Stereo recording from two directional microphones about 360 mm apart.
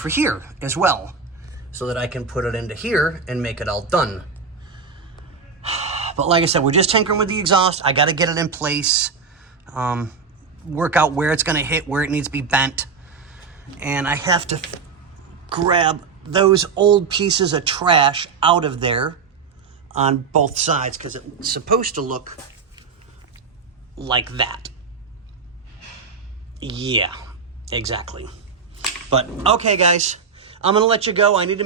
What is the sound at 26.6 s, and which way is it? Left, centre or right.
A man's voice, centre.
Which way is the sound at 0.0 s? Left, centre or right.
Centre.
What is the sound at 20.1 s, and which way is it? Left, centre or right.
A man's voice, centre.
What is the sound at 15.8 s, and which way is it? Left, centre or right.
A man's voice, centre.